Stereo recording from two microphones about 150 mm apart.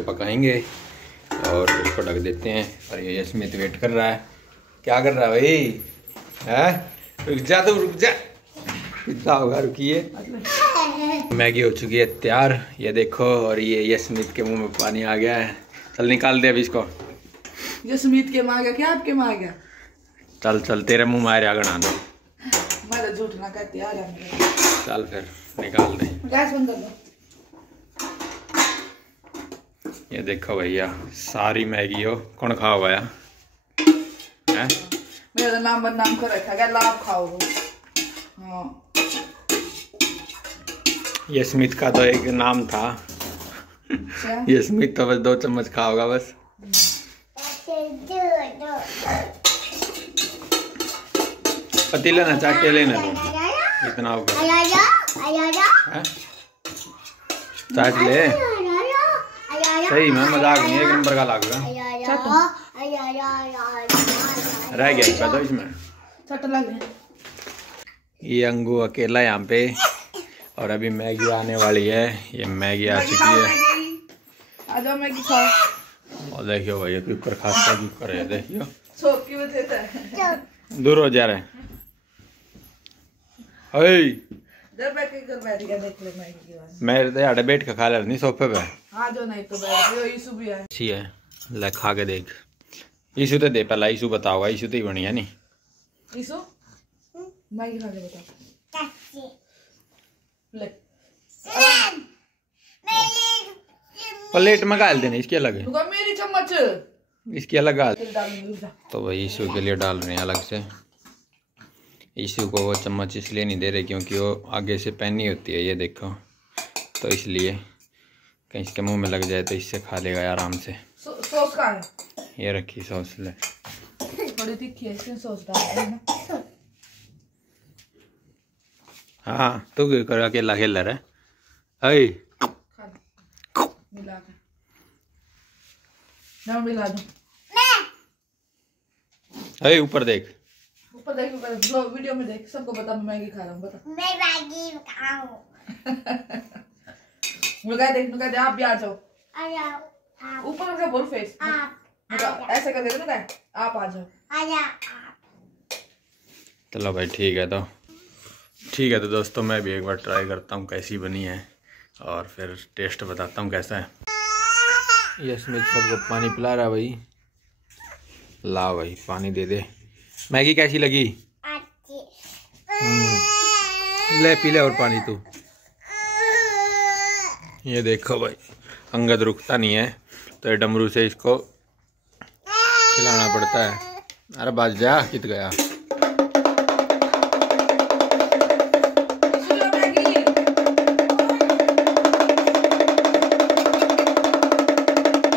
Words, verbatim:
पकाएंगे और इसको ढक देते हैं। और ये स्मित वेट कर रहा है। क्या कर रहा है भाई? है रुक जा तो रुक जा, कितना होगा, रुकिए। मैगी हो चुकी है तैयार, ये देखो। और ये यशमीत के मुंह में पानी आ गया है। चल निकाल दे अभी इसको। यशमीत के माँ गया क्या आपके माँ गया? चल चल तेरे मुंह में आ गया दो, मैं तो झूठ ना कहती यार। चल फिर निकाल दे, गैस बंद कर दो। ये देखो भैया सारी मैगी हो, कौन खा हुआ है? मेरा नाम बदनाम कर रखा है, लाभ खाओ। हाँ यशमीत का तो एक नाम था। यशमीत तो बस दो चम्मच खा होगा बस। पतीला ना चाटे लेना इतना होगा, चाट ले। सही में मजाक नहीं, एक नंबर का लागेगा। रह गया तो इसमें ये अंगू अकेला यहाँ पे। और अभी मैगी आने वाली है, ये मैगी आ चुकी है। आ जाओ मैगी खाओ। और देखियो भैया कुकर खासा कुकर है, देखियो दूर हो जा रहे हैं। मेरे तो बैठ के खा ले नहीं सोफे पे। हाँ जो नहीं तो बैठ भी है। अच्छी है, ले खा के देख। ईशु तो दे पहला, ईशु बताओगा। ईशु तो ही बढ़िया नहीं। ईशु मैगी खा के बता। ले प्लेट में डाल देना, इसकी अलग है। मेरी चम्मच इसकी अलग डाल। तो भाई ईशु के लिए डाल रहे हैं अलग से। ईशु को वो चम्मच इसलिए नहीं दे रहे क्योंकि वो आगे से पैनी होती है, ये देखो। तो इसलिए कहीं इसके मुंह में लग जाए तो इससे खा लेगा आराम से। सो, सॉस का है ये, रखी सॉस। ले थोड़ी तीखी है, इसमें सॉस डाल ना। हाँ तू क्यों कर अकेला खेल रहा है? मिला के ना मिला दो। अरे ऊपर देख, ऊपर देख, ऊपर वीडियो में देख। सबको बता मैं मैगी खा रहा हूँ। बता मैं मैगी खाऊं। मुझे देख, मुझे दे। आप भी आ जाओ। आ जाओ ऊपर का बोल फेस। आप ऐसे कर देते ना, आप आ जाओ। आ जाओ। चलो भाई ठीक है। तो ठीक है तो दोस्तों मैं भी एक बार ट्राई करता हूँ कैसी बनी है और फिर टेस्ट बताता हूँ कैसा है। यशमीत सबको पानी पिला रहा भाई। ला भाई पानी दे दे। मैगी कैसी लगी? ले पी ले और पानी तू। ये देखो भाई अंगद रुकता नहीं है तो ये डमरू से इसको खिलाना पड़ता है। अरे बाज जा, कित गया।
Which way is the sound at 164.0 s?
25° left (ahead or behind).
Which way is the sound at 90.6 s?
5° left (ahead or behind).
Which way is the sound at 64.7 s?
10° left (ahead or behind).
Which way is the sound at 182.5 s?
40° left (ahead or behind).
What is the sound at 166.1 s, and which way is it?
Speech, 10° right (ahead or behind).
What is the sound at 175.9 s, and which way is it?
Baby cry, 90° left.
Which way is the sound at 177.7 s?
20° left (ahead or behind).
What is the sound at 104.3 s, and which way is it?
Speech, 5° left (ahead or behind).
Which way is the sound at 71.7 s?
Centre (ahead or behind).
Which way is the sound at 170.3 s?
10° left (ahead or behind).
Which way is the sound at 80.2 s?
60° left (ahead or behind).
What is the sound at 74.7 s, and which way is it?
Speech, 70° left (ahead or behind).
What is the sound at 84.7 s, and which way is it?
A man's voice, 90° right.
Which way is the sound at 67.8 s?
5° left (ahead or behind).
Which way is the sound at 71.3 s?
25° left (ahead or behind).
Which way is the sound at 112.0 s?
5° left (ahead or behind).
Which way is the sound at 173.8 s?
90° left.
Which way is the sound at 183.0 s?
25° left (ahead or behind).